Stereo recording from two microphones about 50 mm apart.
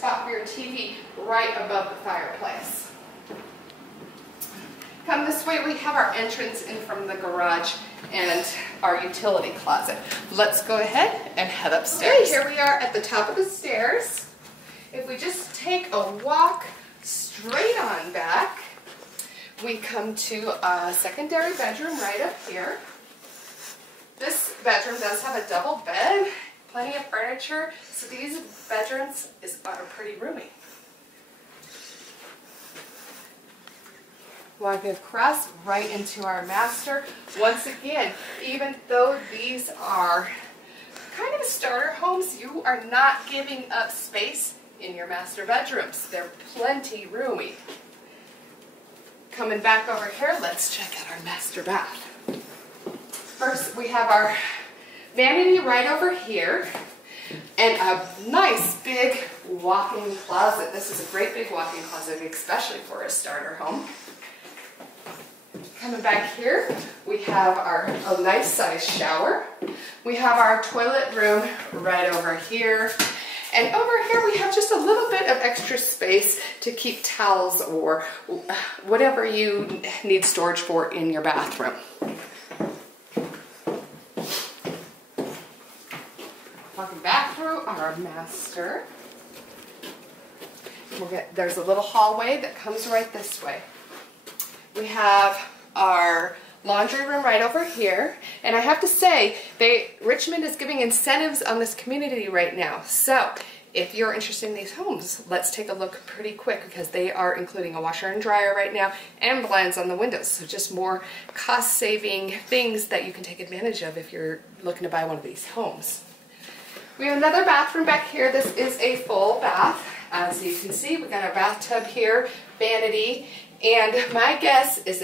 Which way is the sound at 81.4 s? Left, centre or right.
Centre.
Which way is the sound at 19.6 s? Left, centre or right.
Centre.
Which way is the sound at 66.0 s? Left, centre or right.
Centre.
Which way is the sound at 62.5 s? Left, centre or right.
Centre.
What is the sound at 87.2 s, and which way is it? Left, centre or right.
A woman's voice, centre.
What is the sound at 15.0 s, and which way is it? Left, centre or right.
A woman's voice, centre.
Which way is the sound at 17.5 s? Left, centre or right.
Centre.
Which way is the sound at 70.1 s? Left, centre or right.
Centre.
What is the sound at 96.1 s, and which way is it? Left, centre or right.
A woman's voice, left.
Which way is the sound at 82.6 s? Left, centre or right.
Centre.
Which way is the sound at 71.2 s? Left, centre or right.
Centre.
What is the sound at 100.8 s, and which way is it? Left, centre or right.
A woman's voice, centre.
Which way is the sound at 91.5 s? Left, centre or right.
Centre.